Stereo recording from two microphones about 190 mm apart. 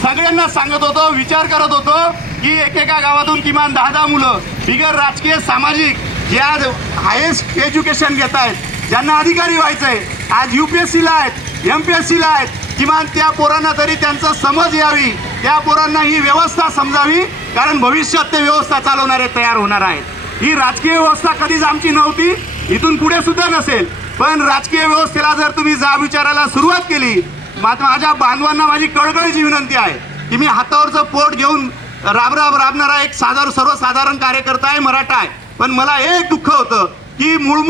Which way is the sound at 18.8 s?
15° right (ahead or behind).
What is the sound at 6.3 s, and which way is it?
Speech, centre (ahead or behind).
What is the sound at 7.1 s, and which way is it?
A man's voice, 15° right (ahead or behind).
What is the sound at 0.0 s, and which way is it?
A man's voice, 25° right (ahead or behind).